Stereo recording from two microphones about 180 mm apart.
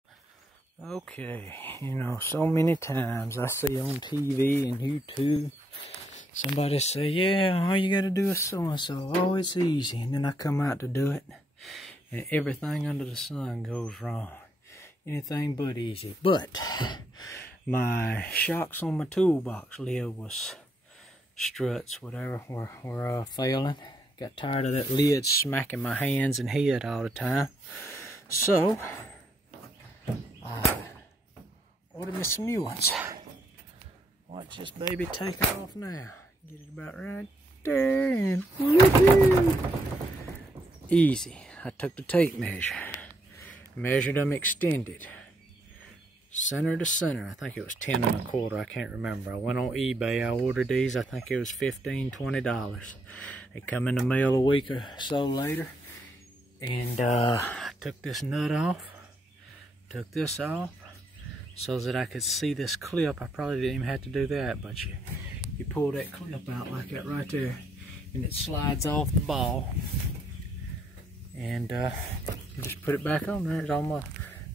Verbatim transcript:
Okay, you know, so many times I see on T V and YouTube, somebody say, yeah, all you gotta do is so-and-so, oh, it's easy. And then I come out to do it, and everything under the sun goes wrong. Anything but easy. But my shocks on my toolbox lid was struts, whatever, were, were uh, failing. Got tired of that lid smacking my hands and head all the time. So I ordered me some new ones. Watch this baby take off now. Get it about right there and whoop-hoo. Easy. I took the tape measure. Measured them extended. Center to center. I think it was ten and a quarter. I can't remember. I went on eBay. I ordered these. I think it was fifteen, twenty dollars. They come in the mail a week or so later. And uh, I took this nut off. Took this off so that I could see this clip. I probably didn't even have to do that, but you you pull that clip out like that right there, and it slides off the ball, and uh, you just put it back on there. It's almost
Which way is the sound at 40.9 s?
5° left (ahead or behind).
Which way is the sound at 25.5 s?
10° left (ahead or behind).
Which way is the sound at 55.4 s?
10° left (ahead or behind).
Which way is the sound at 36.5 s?
10° left (ahead or behind).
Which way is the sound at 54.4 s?
25° left (ahead or behind).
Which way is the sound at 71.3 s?
Centre (ahead or behind).